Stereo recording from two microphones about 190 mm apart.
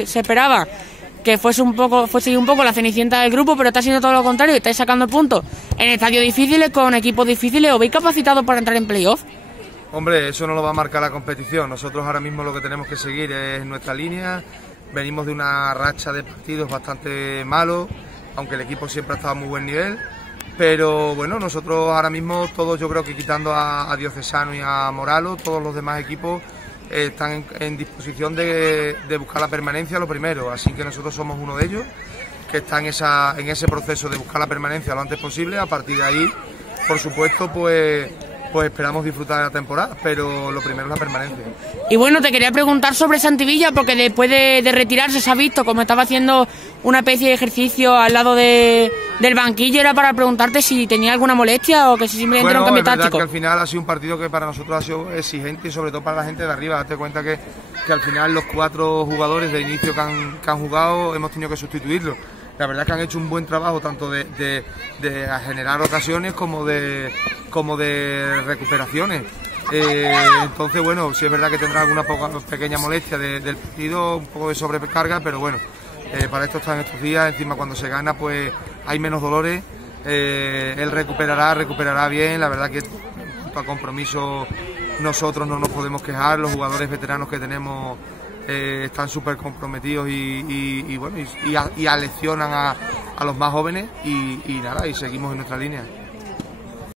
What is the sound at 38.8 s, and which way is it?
A man's voice, 5° left (ahead or behind).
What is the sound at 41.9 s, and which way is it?
Speech, centre (ahead or behind).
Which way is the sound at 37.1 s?
5° left (ahead or behind).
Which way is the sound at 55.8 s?
Centre (ahead or behind).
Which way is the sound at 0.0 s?
Centre (ahead or behind).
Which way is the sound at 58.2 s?
5° left (ahead or behind).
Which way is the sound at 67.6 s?
5° left (ahead or behind).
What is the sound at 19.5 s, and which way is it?
Speech, 5° left (ahead or behind).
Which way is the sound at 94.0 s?
30° right (ahead or behind).